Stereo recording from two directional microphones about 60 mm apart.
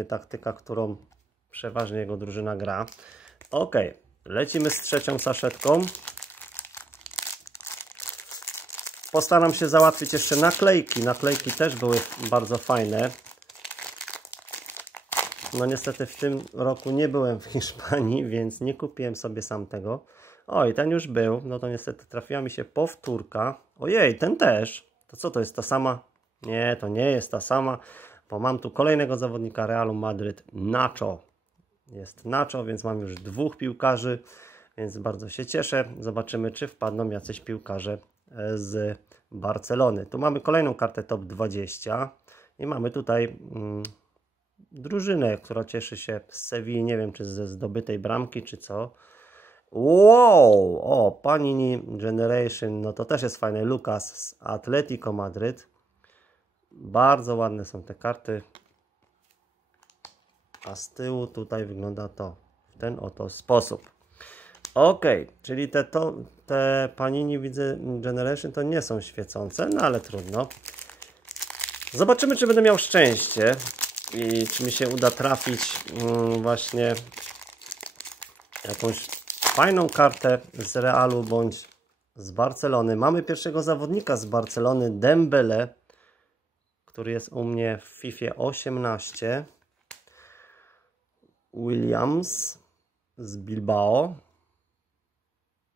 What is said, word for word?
Taktyka, którą przeważnie jego drużyna gra. Ok, lecimy z trzecią saszetką. Postaram się załatwić jeszcze naklejki. Naklejki też były bardzo fajne. No niestety w tym roku nie byłem w Hiszpanii, więc nie kupiłem sobie sam tego. Oj, ten już był. No to niestety trafiła mi się powtórka. Ojej, ten też. To co to jest ta sama? Nie, to nie jest ta sama. Bo mam tu kolejnego zawodnika Realu Madryt, Nacho. Jest Nacho, więc mam już dwóch piłkarzy, więc bardzo się cieszę. Zobaczymy, czy wpadną jacyś piłkarze z Barcelony. Tu mamy kolejną kartę top dwadzieścia i mamy tutaj mm, drużynę, która cieszy się z Sewilli, nie wiem, czy ze zdobytej bramki, czy co. Wow! O, Panini Generation, no to też jest fajne. Lucas z Atletico Madryt. Bardzo ładne są te karty. A z tyłu tutaj wygląda to w ten oto sposób. Ok, czyli te, to, te Panini widzę Generation to nie są świecące, no ale trudno. Zobaczymy, czy będę miał szczęście i czy mi się uda trafić mm, właśnie jakąś fajną kartę z Realu bądź z Barcelony. Mamy pierwszego zawodnika z Barcelony, Dembele, który jest u mnie w FIFA osiemnaście. Williams z Bilbao.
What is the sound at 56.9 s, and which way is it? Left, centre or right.
Speech, left.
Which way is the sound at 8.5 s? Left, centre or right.
Left.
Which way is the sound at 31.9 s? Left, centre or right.
Left.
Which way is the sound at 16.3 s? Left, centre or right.
Left.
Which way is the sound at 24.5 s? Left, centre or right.
Left.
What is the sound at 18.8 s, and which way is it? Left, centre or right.
Speech, left.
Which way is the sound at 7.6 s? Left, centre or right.
Left.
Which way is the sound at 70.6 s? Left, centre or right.
Left.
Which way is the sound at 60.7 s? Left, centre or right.
Left.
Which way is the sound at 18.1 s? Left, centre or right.
Left.